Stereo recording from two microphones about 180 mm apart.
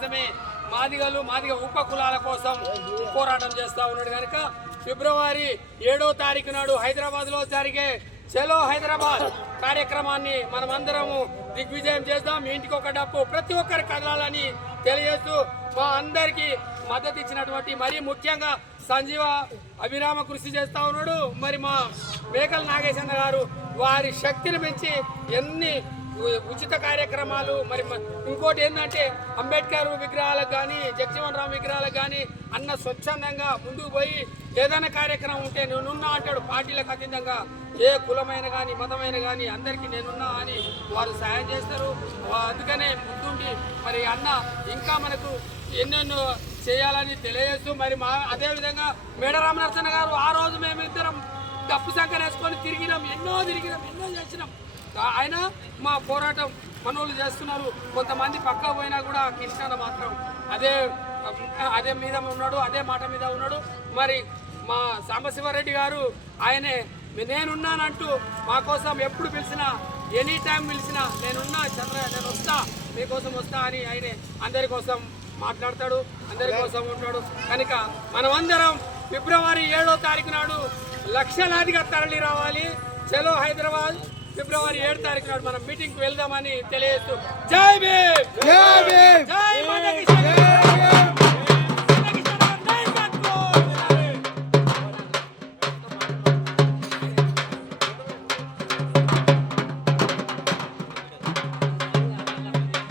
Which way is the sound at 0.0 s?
10° left (ahead or behind).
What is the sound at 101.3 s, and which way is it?
Music, centre (ahead or behind).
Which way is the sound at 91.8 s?
Centre (ahead or behind).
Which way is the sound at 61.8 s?
10° left (ahead or behind).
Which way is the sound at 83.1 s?
10° left (ahead or behind).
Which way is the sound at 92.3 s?
25° left (ahead or behind).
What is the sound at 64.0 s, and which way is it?
Speech, 10° left (ahead or behind).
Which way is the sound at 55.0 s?
5° left (ahead or behind).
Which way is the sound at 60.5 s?
5° left (ahead or behind).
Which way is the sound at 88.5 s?
75° left (ahead or behind).